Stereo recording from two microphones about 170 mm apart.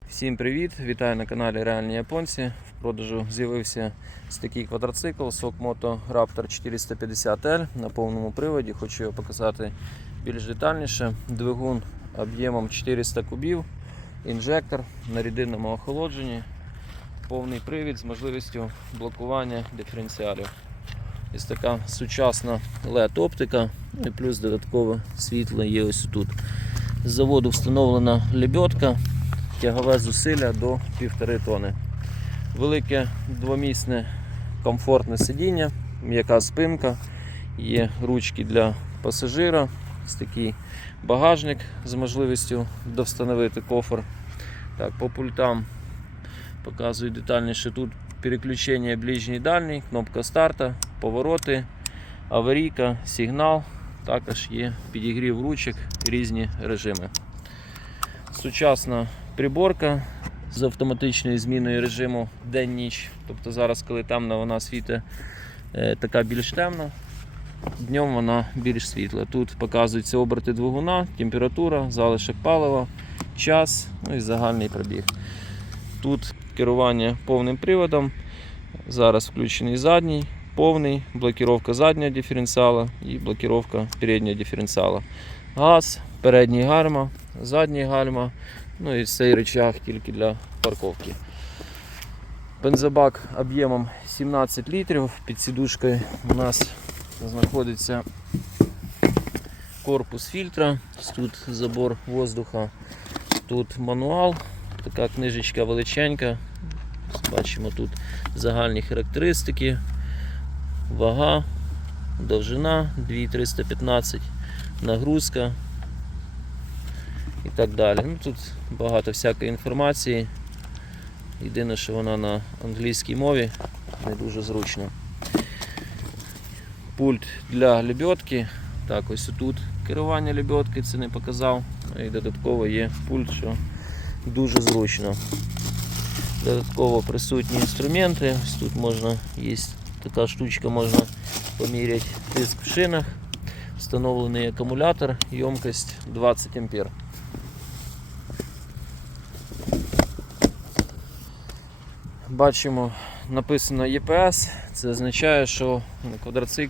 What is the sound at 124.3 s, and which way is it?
Speech, 20° left (ahead or behind).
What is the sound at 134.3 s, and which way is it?
Speech, 20° left (ahead or behind).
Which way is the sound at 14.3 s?
20° left (ahead or behind).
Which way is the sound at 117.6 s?
5° left (ahead or behind).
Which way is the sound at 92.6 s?
5° left (ahead or behind).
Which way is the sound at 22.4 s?
Centre (ahead or behind).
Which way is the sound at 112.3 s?
Centre (ahead or behind).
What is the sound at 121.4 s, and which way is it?
Speech, centre (ahead or behind).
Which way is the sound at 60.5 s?
30° left (ahead or behind).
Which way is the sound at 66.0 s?
5° left (ahead or behind).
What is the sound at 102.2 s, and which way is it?
Speech, 15° left (ahead or behind).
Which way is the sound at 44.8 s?
10° left (ahead or behind).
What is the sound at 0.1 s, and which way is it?
Speech, 15° left (ahead or behind).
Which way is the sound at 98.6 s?
60° left (ahead or behind).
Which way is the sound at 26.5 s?
10° right (ahead or behind).